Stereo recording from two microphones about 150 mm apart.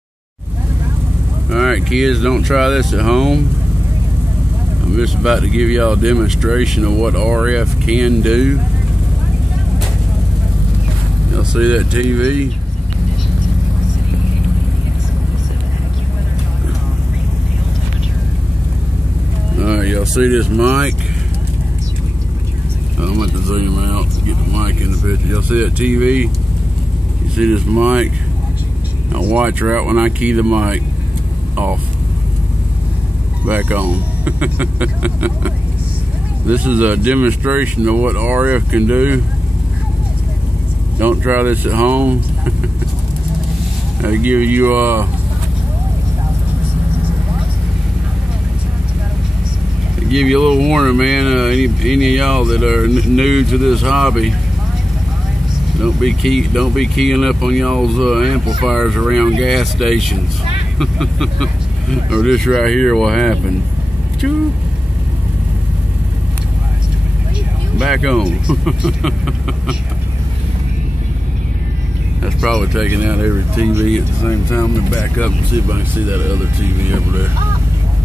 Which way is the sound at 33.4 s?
10° right (ahead or behind).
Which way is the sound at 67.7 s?
5° right (ahead or behind).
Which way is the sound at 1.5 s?
Centre (ahead or behind).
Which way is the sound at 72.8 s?
10° right (ahead or behind).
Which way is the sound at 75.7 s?
15° right (ahead or behind).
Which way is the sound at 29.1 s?
10° right (ahead or behind).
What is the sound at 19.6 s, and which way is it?
Speech, 5° right (ahead or behind).